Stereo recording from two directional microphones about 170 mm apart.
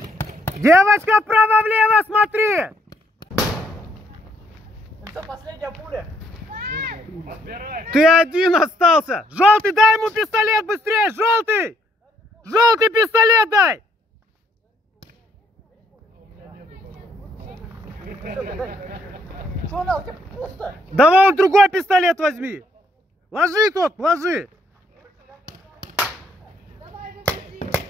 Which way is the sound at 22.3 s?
10° right (ahead or behind).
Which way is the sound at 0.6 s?
15° right (ahead or behind).